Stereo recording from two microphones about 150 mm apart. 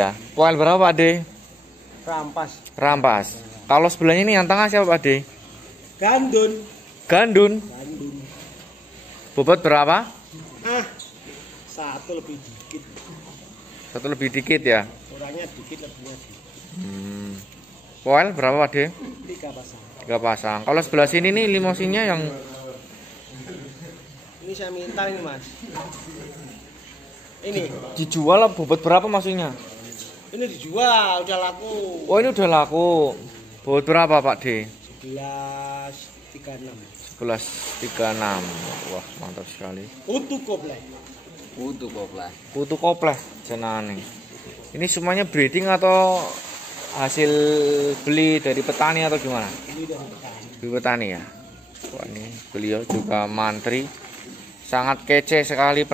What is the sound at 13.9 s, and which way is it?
A man's voice, 10° left (ahead or behind).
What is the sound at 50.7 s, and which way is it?
Speech, 10° left (ahead or behind).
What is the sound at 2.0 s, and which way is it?
Speech, 25° left (ahead or behind).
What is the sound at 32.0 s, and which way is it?
Speech, 20° left (ahead or behind).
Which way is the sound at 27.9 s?
20° left (ahead or behind).